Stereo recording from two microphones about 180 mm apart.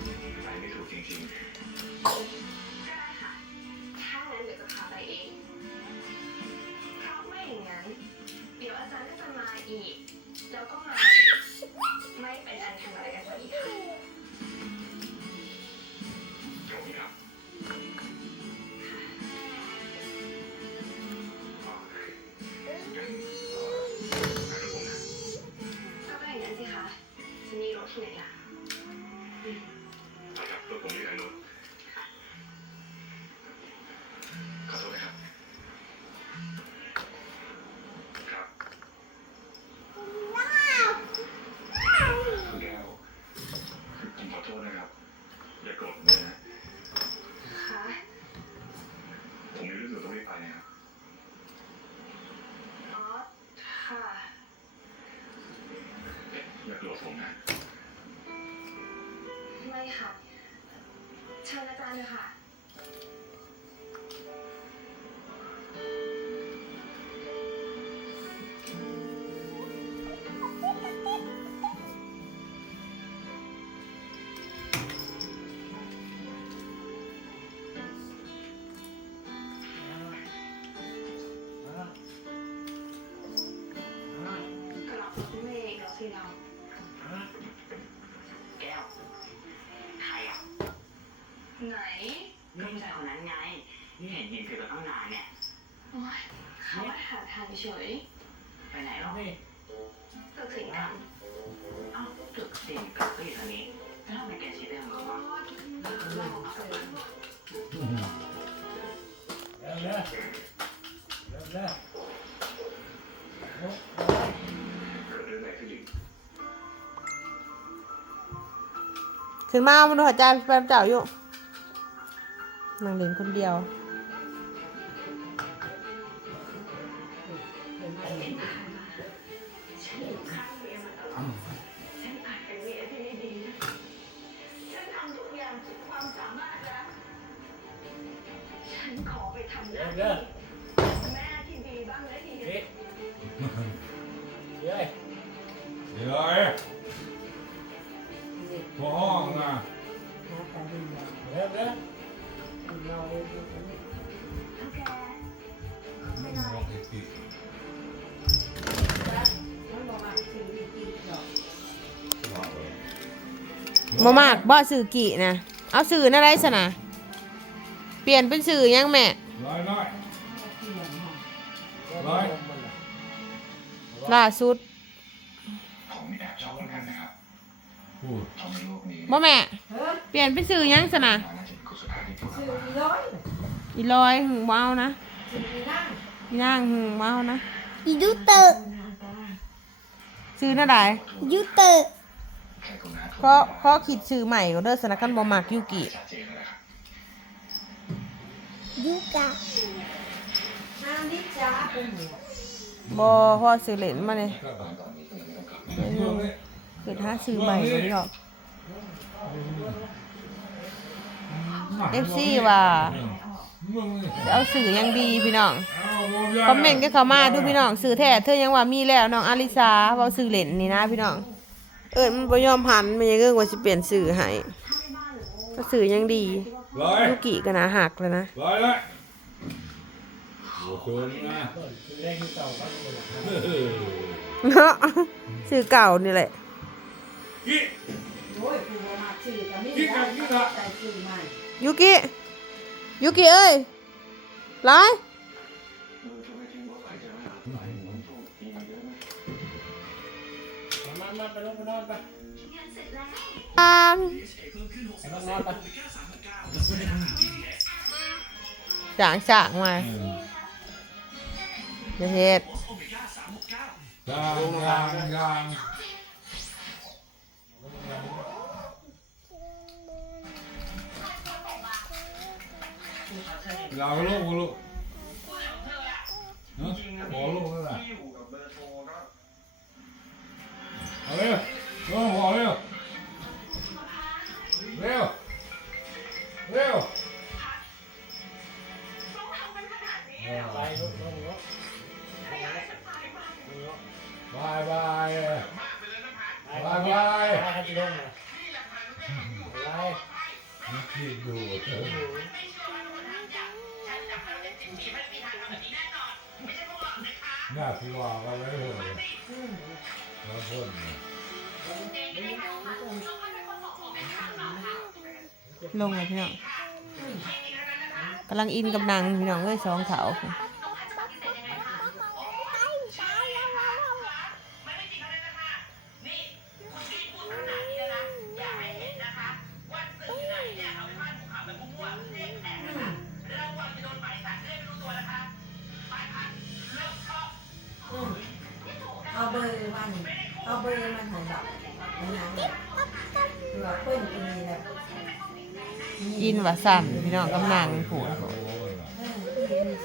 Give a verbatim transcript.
ไปไม่ถูกจริงๆได้ค่ะถ้างั้นเดี๋ยวจะพาไปเองเพราะไม่อย่างนั้นเดี๋ยวอาจารย์ก็จะมาอีกแล้วก็มาอีกไม่เป็นอันทำอะไรกันสักทีค่ะขอบคุณครับมีรถที่ไหนล่ะเอาครับรถผมอยู่ทางโน้นขอโทษนะครับครับคุณแก้วผมขอโทษนะครับอย่าโกรธผมเลยนะค่ะผมมีเรื่องด่วนต้องรีบไปนะครับอ๋อค่ะอย่าโกรธผมนะไม่ค่ะเชิญอาจารย์เลยค่ะกลับมาคุณเมย์แล้วสิเราแก้วใครอ่ะไหนก็ผู้ชายคนนั้นไงนี่เห็นยินคือตัวตั้งนานเนี่ยโอ๊ยเขามาถามทางเฉยไปไหนหรอตึกสิงกันเอ้าตึกสิงกันก็อยู่ทางนี้แล้วทำไมแกชี้ไปทางนู้นวะเราเจอเร็วเร็วเร็วเร็วเรื่องไหนที่ดีขึ้นมามาดูหัวใจแป๊บเจ้าอยู่นั่งเล่นคนเดียวขอไปทำหน้าที่แม่ที่ดีบ้างนะทีเดียวเฮ้ยเดี๋ยวไอ้หัวห้องนะเร็วเร็วไม่นอนอีกทีมามากบ่สื่อกี่นะเอาสื่ออะไรสนะเปลี่ยนเป็นสื่อยังแม่ร้อยร้อยร้อยล่าสุดผมมีแอบชอบคนกันนะครับ บ่แม่เปลี่ยนไปซื้อยังสนะซื้ออีร้อยอีร้อยหึงเมานะอีนั่งหึงเมานะอียูเตอร์ซื้อหน้าใดยูเตอร์ก็ข้อคิดซื้อใหม่ก็เด้อสนะกันบ่มักยูกิยูกะน้ำดิจ้าบ่พ่อซื้อเหรียญมาเลยเกิดห้าซื้อใหม่ก็ได้หรอกเอฟซีว่าเอาสื่อยังดีพี่น้องคอมเมนต์ก็เข้ามาดูพี่น้องสื่อแท้เธอยังว่ามีแล้วน้องอาริสาว่าสื่อเหรียญนี่นะพี่น้องเอิญมันบ่ยอมหันมันยังเรื่องว่าจะเปลี่ยนสื่อให้ก็สื่อยังดียูกิกันนะหักเลยนะเนาะสื่อเก่านี่แหละยูกิยูกิเอ้ยไรมาไปลงไปนอนไปอ่างจางจางมาเฮ็ดจางจางจางเราลูกลูกเนาะขอลูกนั่นแหละเอาเร็วเร็วขอเร็วเร็วเร็วบายบายบายบายบายคิดดูเถอะน่าพี่ว่ากันเลยเหรอมาพ่นลงเลยพี่น้องกำลังอินกับนางพี่น้องเอ้ยสองเถาเอาเบอร์มันเอาเบอร์มันหันหลังนะเหลือคนอีนี่แหละอินว่าสั่นพี่น้องกำลังผูก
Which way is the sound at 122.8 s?
20° right (ahead or behind).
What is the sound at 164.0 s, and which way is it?
Speech, 10° left (ahead or behind).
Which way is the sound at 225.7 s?
10° left (ahead or behind).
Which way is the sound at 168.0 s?
Centre (ahead or behind).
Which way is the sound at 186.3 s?
15° left (ahead or behind).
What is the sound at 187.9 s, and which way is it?
A child's voice, 25° right (ahead or behind).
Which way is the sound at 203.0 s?
15° left (ahead or behind).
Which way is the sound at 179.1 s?
5° right (ahead or behind).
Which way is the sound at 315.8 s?
5° left (ahead or behind).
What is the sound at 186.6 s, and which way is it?
A woman's voice, 10° left (ahead or behind).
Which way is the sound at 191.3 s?
30° right (ahead or behind).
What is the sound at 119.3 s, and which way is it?
A woman's voice, 15° right (ahead or behind).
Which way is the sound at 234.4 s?
15° left (ahead or behind).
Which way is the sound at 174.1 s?
5° right (ahead or behind).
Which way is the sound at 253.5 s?
20° left (ahead or behind).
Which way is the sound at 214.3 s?
5° left (ahead or behind).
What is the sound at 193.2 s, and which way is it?
A woman's voice, 20° left (ahead or behind).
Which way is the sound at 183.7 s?
5° left (ahead or behind).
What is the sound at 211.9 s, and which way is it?
A woman's voice, 5° left (ahead or behind).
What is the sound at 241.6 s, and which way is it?
Speech, 15° left (ahead or behind).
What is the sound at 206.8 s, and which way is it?
A woman's voice, 10° left (ahead or behind).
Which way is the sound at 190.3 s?
15° left (ahead or behind).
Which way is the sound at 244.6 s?
20° left (ahead or behind).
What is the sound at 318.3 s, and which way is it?
A woman's voice, 5° left (ahead or behind).